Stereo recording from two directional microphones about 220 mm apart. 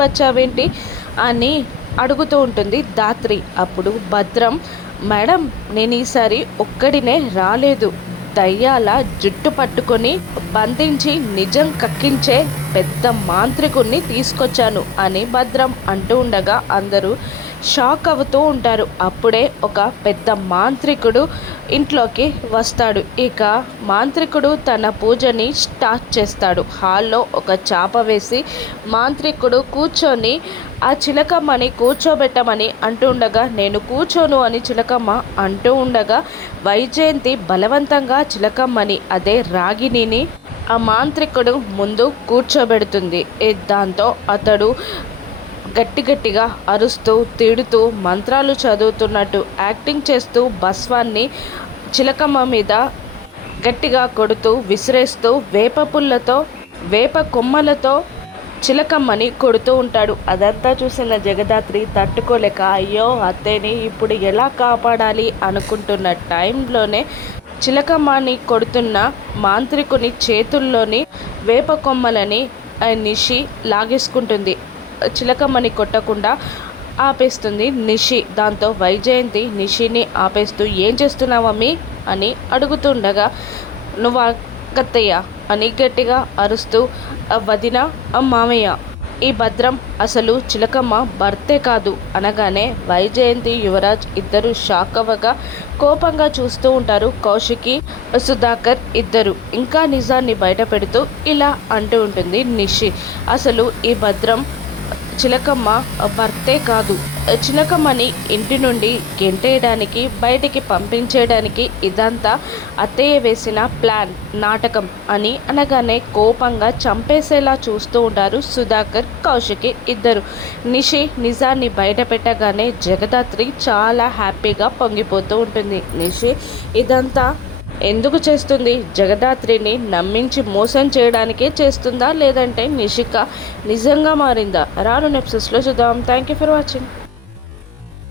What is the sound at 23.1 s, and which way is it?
A woman's voice, 20° left (ahead or behind).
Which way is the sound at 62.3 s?
10° left (ahead or behind).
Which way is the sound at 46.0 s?
20° left (ahead or behind).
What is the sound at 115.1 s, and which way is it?
A woman's voice, 15° left (ahead or behind).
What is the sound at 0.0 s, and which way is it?
Speech, 15° left (ahead or behind).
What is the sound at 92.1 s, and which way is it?
Speech, 15° left (ahead or behind).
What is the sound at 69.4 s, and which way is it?
A woman's voice, 15° left (ahead or behind).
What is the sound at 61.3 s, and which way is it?
Speech, 35° left (ahead or behind).